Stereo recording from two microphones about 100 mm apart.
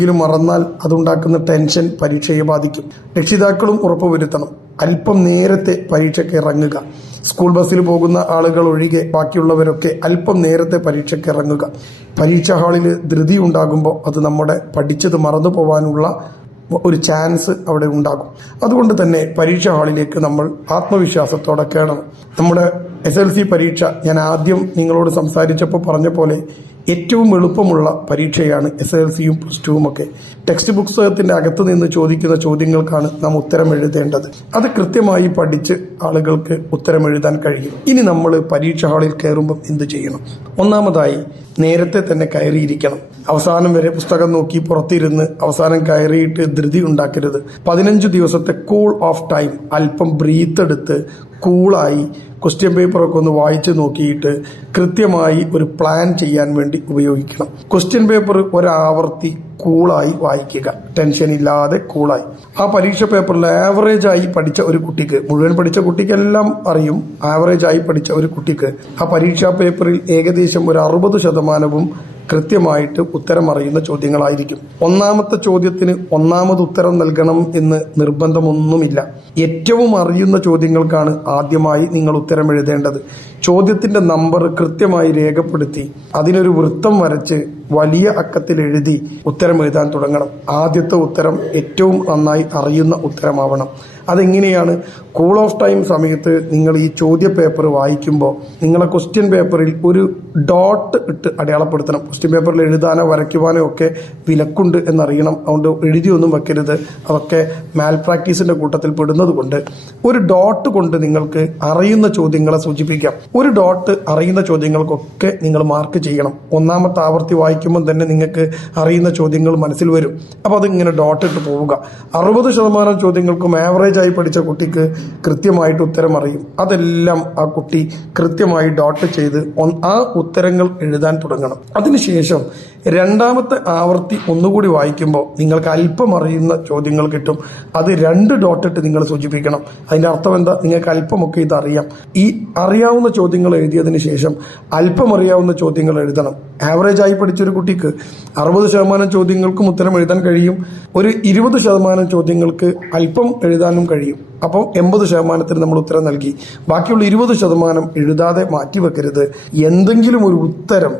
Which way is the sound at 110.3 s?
10° left (ahead or behind).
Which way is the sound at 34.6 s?
20° left (ahead or behind).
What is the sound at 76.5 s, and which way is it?
Speech, 30° left (ahead or behind).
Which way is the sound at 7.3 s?
20° left (ahead or behind).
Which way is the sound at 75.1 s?
20° left (ahead or behind).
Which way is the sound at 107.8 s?
20° left (ahead or behind).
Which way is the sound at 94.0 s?
20° left (ahead or behind).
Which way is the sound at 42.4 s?
65° right (ahead or behind).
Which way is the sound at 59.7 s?
30° left (ahead or behind).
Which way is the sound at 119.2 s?
15° right (ahead or behind).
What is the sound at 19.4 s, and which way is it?
Speech, 20° left (ahead or behind).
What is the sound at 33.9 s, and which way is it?
Speech, 40° left (ahead or behind).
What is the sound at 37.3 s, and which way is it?
A man's voice, 35° left (ahead or behind).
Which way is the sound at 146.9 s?
30° left (ahead or behind).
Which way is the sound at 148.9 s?
20° left (ahead or behind).